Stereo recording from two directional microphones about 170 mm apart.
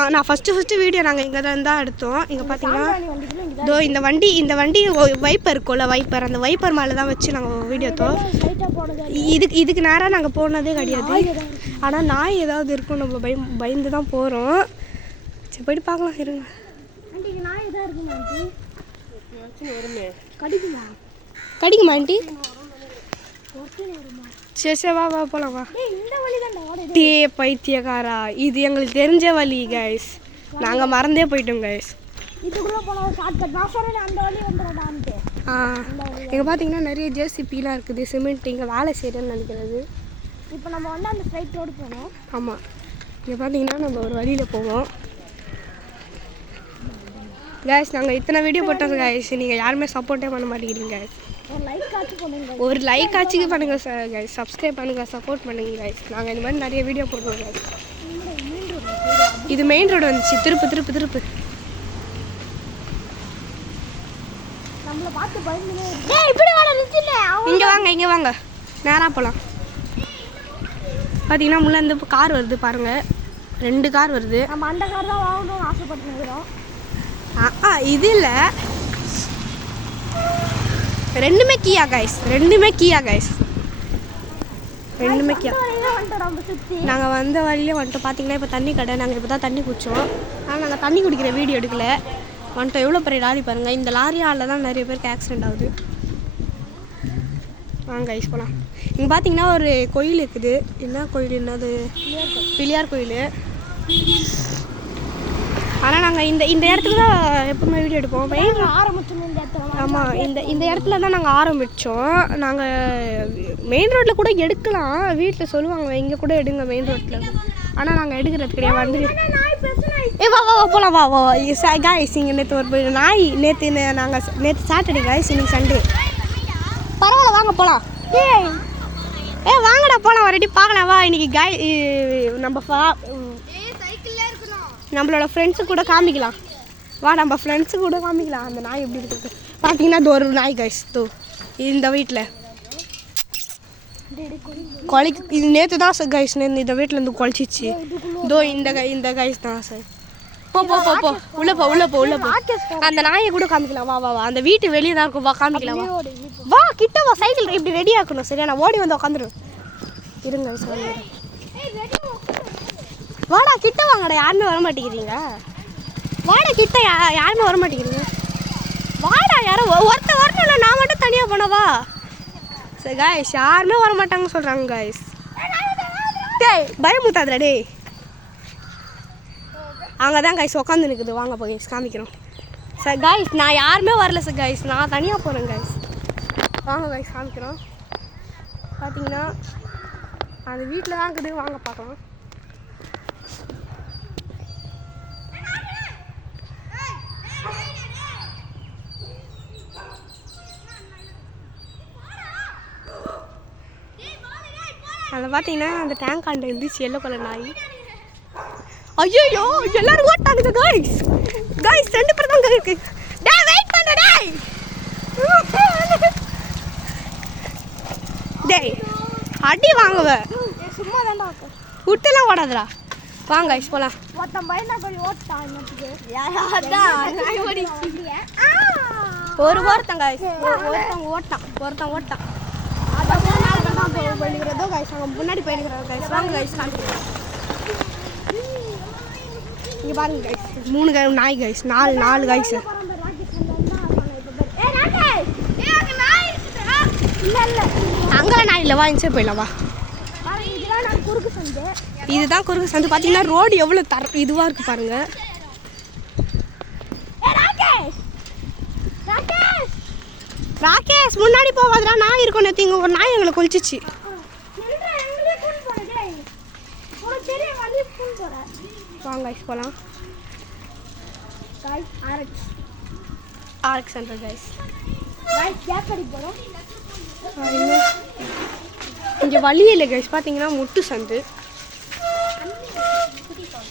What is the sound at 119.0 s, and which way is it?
A child's voice, 50° left (ahead or behind).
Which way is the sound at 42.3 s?
15° right (ahead or behind).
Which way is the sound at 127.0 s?
20° left (ahead or behind).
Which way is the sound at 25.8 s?
45° left (ahead or behind).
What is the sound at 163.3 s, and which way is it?
Speech, 20° left (ahead or behind).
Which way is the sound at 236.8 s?
10° right (ahead or behind).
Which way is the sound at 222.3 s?
Centre (ahead or behind).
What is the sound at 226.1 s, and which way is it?
Speech, 15° left (ahead or behind).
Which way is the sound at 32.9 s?
25° left (ahead or behind).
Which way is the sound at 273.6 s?
5° right (ahead or behind).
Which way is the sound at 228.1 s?
65° left (ahead or behind).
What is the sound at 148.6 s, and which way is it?
Speech, 10° right (ahead or behind).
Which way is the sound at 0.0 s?
5° right (ahead or behind).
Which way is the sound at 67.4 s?
10° right (ahead or behind).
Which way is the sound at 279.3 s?
25° left (ahead or behind).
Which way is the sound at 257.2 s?
35° left (ahead or behind).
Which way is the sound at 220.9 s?
40° left (ahead or behind).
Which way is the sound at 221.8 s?
20° left (ahead or behind).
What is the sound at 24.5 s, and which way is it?
Speech, 5° left (ahead or behind).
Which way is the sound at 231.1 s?
10° left (ahead or behind).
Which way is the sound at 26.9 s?
15° left (ahead or behind).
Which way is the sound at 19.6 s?
50° left (ahead or behind).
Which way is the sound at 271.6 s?
60° left (ahead or behind).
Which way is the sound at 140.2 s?
20° right (ahead or behind).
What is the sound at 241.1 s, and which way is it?
A woman's voice, 30° right (ahead or behind).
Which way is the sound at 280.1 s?
5° right (ahead or behind).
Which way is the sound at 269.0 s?
Centre (ahead or behind).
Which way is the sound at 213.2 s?
Centre (ahead or behind).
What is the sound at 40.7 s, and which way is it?
Speech, 5° left (ahead or behind).